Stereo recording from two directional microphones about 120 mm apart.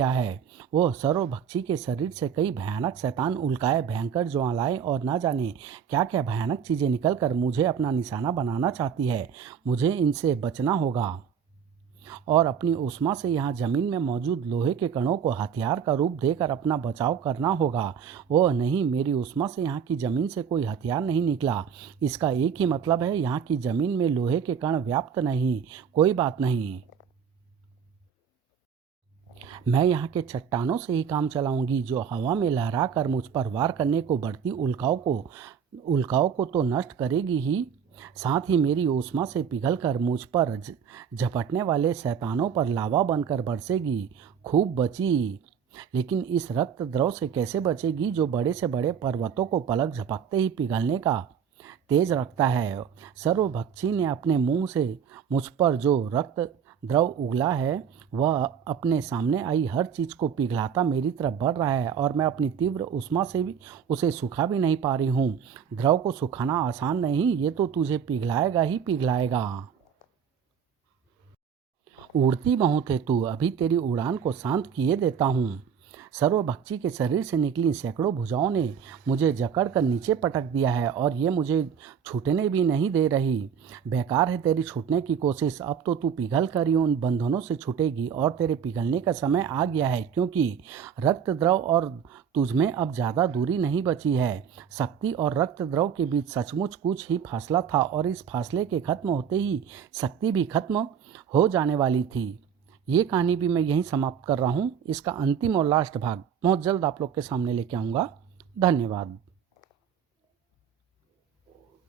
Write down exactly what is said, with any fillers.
क्या है। वो सर्वभक्षी के शरीर से कई भयानक शैतान उल्काएं, भयंकर ज्वालाएं और ना जाने क्या क्या भयानक चीज़ें निकलकर मुझे अपना निशाना बनाना चाहती है। मुझे इनसे बचना होगा और अपनी ऊष्मा से यहाँ जमीन में मौजूद लोहे के कणों को हथियार का रूप देकर अपना बचाव करना होगा। ओह नहीं, मेरी ऊष्मा से यहाँ की ज़मीन से कोई हथियार नहीं निकला। इसका एक ही मतलब है, यहाँ की ज़मीन में लोहे के कण व्याप्त नहीं। कोई बात नहीं, मैं यहाँ के चट्टानों से ही काम चलाऊंगी जो हवा में लहरा कर मुझ पर वार करने को बढ़ती उल्काओं को उल्काओं को तो नष्ट करेगी ही, साथ ही मेरी ऊष्मा से पिघलकर मुझ पर झपटने वाले शैतानों पर लावा बनकर बरसेगी। खूब बची, लेकिन इस रक्त द्रव से कैसे बचेगी जो बड़े से बड़े पर्वतों को पलक झपकते ही पिघलने का तेज रखता है। सर्वभक्षी ने अपने मुंह से मुझ पर जो रक्त द्रव उगला है वह अपने सामने आई हर चीज़ को पिघलाता मेरी तरफ बढ़ रहा है और मैं अपनी तीव्र ऊष्मा से भी उसे सुखा भी नहीं पा रही हूँ। द्रव को सुखाना आसान नहीं, ये तो तुझे पिघलाएगा ही पिघलाएगा। उड़ती बहुत है तू, अभी तेरी उड़ान को शांत किए देता हूँ। सर्वभक्षी के शरीर से निकली सैकड़ों भुजाओं ने मुझे जकड़ कर नीचे पटक दिया है और ये मुझे छूटने भी नहीं दे रही। बेकार है तेरी छूटने की कोशिश, अब तो तू पिघल कर ही उन बंधनों से छूटेगी और तेरे पिघलने का समय आ गया है, क्योंकि रक्त द्रव और तुझमें अब ज़्यादा दूरी नहीं बची है। शक्ति और रक्त द्रव के बीच सचमुच कुछ ही फासला था और इस फासले के खत्म होते ही शक्ति भी खत्म हो जाने वाली थी। ये कहानी भी मैं यहीं समाप्त कर रहा हूँ। इसका अंतिम और लास्ट भाग बहुत जल्द आप लोग के सामने लेके आऊँगा। धन्यवाद।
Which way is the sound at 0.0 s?
40° right (ahead or behind).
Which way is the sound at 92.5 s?
30° right (ahead or behind).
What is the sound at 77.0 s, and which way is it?
Speech, 25° right (ahead or behind).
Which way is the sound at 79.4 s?
35° right (ahead or behind).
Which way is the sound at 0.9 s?
35° right (ahead or behind).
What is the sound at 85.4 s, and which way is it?
Speech, 30° right (ahead or behind).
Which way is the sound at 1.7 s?
30° right (ahead or behind).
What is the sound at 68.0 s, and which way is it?
Speech, 30° right (ahead or behind).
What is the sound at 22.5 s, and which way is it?
Speech, 35° right (ahead or behind).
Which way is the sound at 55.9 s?
20° right (ahead or behind).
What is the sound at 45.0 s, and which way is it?
A man's voice, 40° right (ahead or behind).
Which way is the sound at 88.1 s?
35° right (ahead or behind).